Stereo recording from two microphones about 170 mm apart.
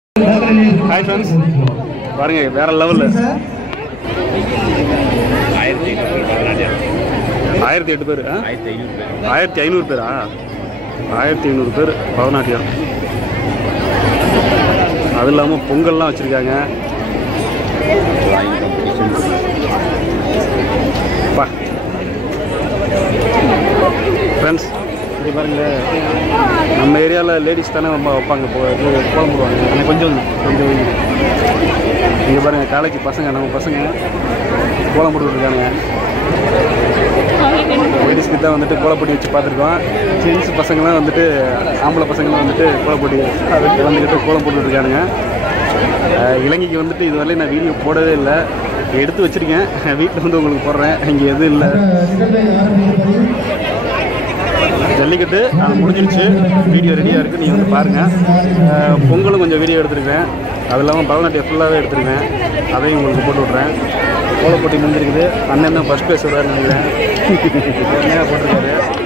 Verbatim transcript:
Hi friends, பாருங்க வேற லெவலில் ஆயிரத்தி எட்டு பேர் ஆயிரத்தி ஐநூறு பேரா ஆயிரத்தி ஐநூறு பேர் பரதநாட்டியம். அது இல்லாமல் பொங்கல்லாம் வச்சுருக்காங்க. பா ஃப்ரெண்ட்ஸ் இப்படி பாருங்களேன், நம்ம ஏரியாவில் லேடிஸ் தானே ரொம்ப வைப்பாங்க, கோலம் போடுவாங்க. எனக்கு கொஞ்சம் கொஞ்சம் இங்கே பாருங்கள், காலேஜ் பசங்க நம்ம பசங்க கோலம் போட்டுருக்காங்க. லேடிஸ்க்கு தான் வந்துட்டு கோலப்பொடி வச்சு பார்த்துருக்கோம். ஜென்ஸ் பசங்களாம் வந்துட்டு ஆம்பளை பசங்களாம் வந்துட்டு கோலப்பொடி அதுக்கு வந்துக்கிட்டு கோலம் போட்டுருக்கானுங்க. இலங்கைக்கு வந்துட்டு இதுவரையும் நான் வீடியோ போடவே இல்லை, எடுத்து வச்சுருக்கேன். வீட்டில் வந்து உங்களுக்கு போடுறேன். இங்கே எதுவும் இல்லை. ஜல்லிக்கட்டு அது முடிஞ்சிருச்சு, வீடியோ ரெடியாக இருக்குது, நீங்கள் வந்து பாருங்கள். பொங்கலும் கொஞ்சம் வீடியோ எடுத்துருக்கேன், அது இல்லாமல் பரதநாட்டியம் ஃபுல்லாகவே எடுத்துருக்கேன், அதையும் உங்களுக்கு போட்டு விட்றேன். கோலப்பொட்டி முடிஞ்சிருக்குது. அண்ணன் தான் ஃபஸ்ட் ப்ரைஸ் வருவார்னு நினைக்கிறேன், போட்டிருக்காரு.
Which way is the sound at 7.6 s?
30° right (ahead or behind).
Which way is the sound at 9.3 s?
15° right (ahead or behind).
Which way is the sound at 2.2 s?
20° right (ahead or behind).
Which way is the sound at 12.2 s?
15° right (ahead or behind).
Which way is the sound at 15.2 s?
15° right (ahead or behind).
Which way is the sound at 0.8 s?
20° right (ahead or behind).